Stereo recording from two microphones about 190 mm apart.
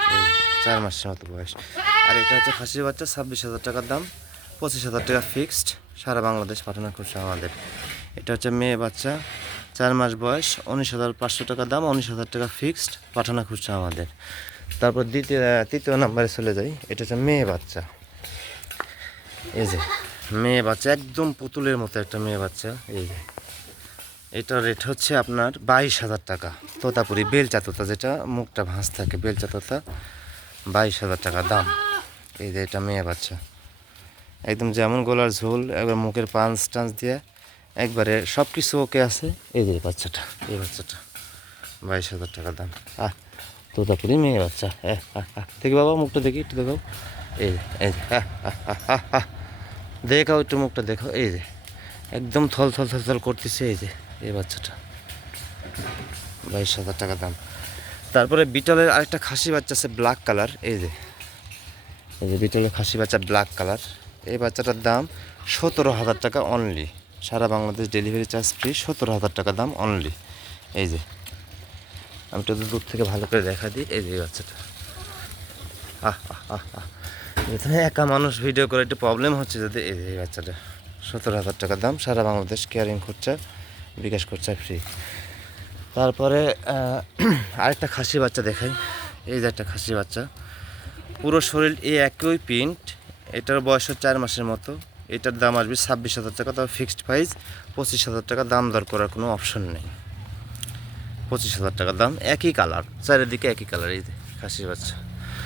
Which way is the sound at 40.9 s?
5° left (ahead or behind).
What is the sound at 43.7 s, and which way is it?
Speech, 45° left (ahead or behind).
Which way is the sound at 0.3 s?
25° right (ahead or behind).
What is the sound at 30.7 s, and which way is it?
Speech, 10° left (ahead or behind).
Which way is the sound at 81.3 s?
5° right (ahead or behind).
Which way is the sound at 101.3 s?
5° left (ahead or behind).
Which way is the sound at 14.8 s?
15° left (ahead or behind).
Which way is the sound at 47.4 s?
10° left (ahead or behind).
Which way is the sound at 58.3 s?
Centre (ahead or behind).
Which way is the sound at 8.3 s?
Centre (ahead or behind).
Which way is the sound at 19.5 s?
15° left (ahead or behind).